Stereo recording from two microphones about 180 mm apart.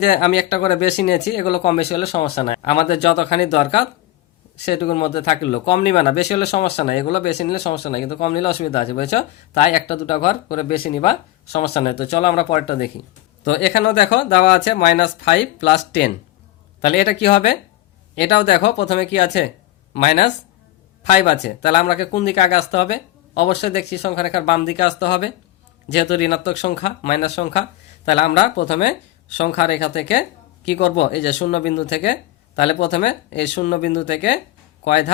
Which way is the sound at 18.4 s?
70° left (ahead or behind).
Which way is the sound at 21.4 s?
65° left (ahead or behind).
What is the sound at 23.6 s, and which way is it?
A man's voice, 65° left (ahead or behind).